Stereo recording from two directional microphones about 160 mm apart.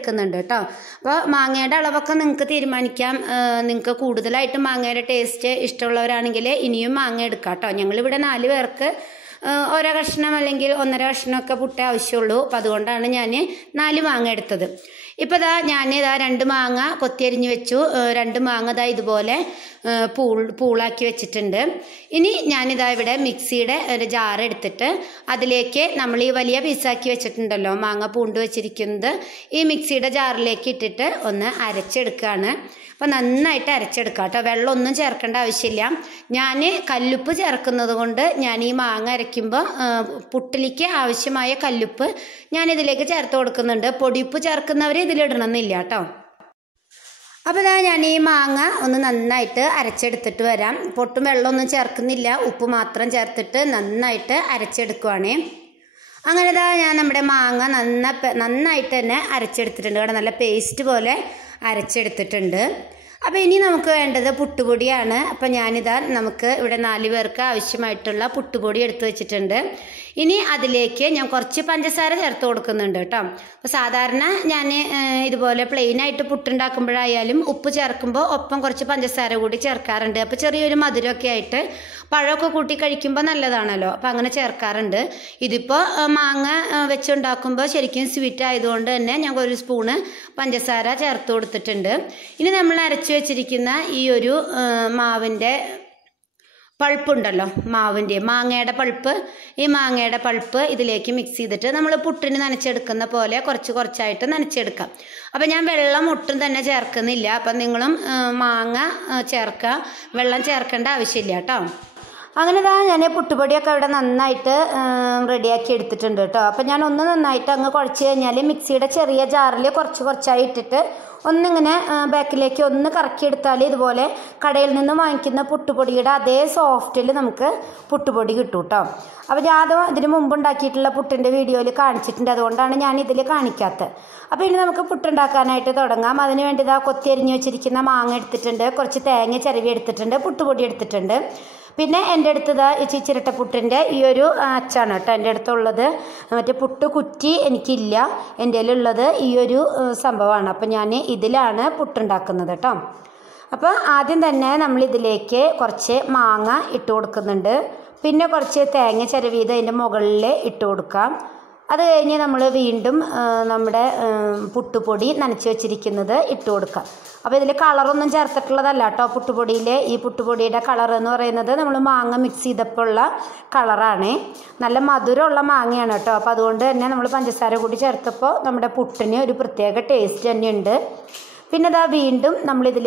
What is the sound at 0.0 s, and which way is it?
A woman's voice, 20° right (ahead or behind).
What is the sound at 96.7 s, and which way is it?
Speech, 10° right (ahead or behind).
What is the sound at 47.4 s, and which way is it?
A woman's voice, 20° right (ahead or behind).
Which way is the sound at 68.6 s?
15° right (ahead or behind).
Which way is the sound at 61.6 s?
25° right (ahead or behind).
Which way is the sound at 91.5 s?
15° right (ahead or behind).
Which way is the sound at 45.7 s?
10° right (ahead or behind).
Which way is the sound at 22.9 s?
5° right (ahead or behind).